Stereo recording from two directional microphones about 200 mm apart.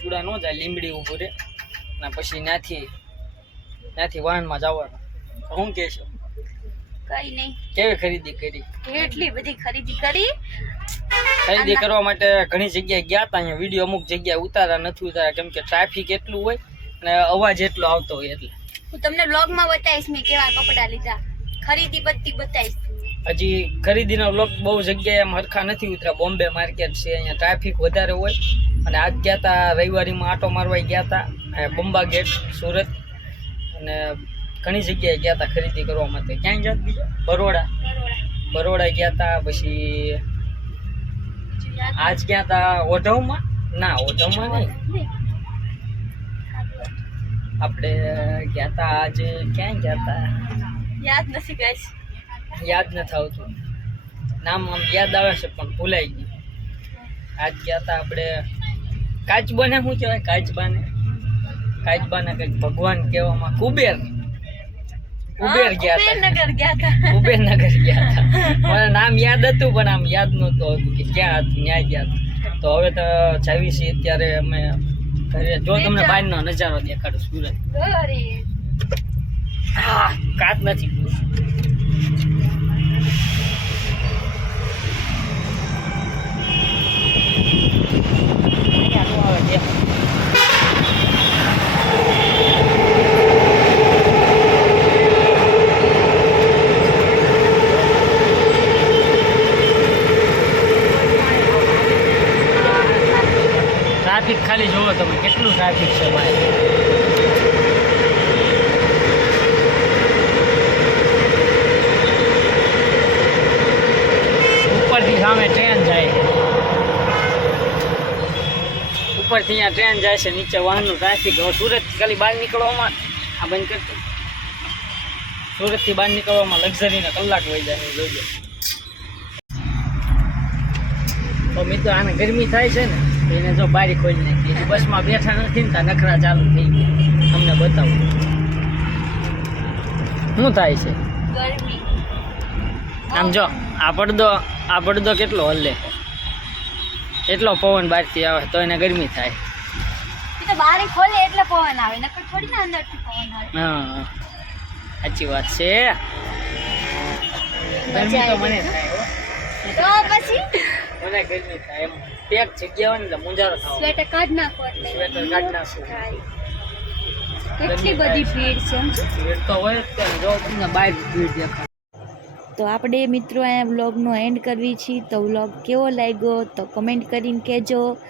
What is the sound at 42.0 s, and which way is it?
Speech, centre (ahead or behind).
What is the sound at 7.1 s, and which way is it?
Speech, 15° left (ahead or behind).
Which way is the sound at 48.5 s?
Centre (ahead or behind).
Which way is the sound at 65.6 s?
Centre (ahead or behind).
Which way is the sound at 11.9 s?
Centre (ahead or behind).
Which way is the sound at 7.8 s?
5° right (ahead or behind).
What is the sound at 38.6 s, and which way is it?
Speech, 5° right (ahead or behind).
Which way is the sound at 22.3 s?
20° left (ahead or behind).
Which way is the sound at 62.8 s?
Centre (ahead or behind).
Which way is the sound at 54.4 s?
Centre (ahead or behind).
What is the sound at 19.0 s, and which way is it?
A woman's voice, 15° left (ahead or behind).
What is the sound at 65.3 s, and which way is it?
Speech, 15° left (ahead or behind).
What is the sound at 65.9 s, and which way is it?
Speech, 20° left (ahead or behind).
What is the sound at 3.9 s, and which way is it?
Speech, 5° right (ahead or behind).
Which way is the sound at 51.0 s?
20° left (ahead or behind).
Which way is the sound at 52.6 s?
5° right (ahead or behind).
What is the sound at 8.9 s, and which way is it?
Speech, 15° left (ahead or behind).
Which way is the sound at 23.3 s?
5° right (ahead or behind).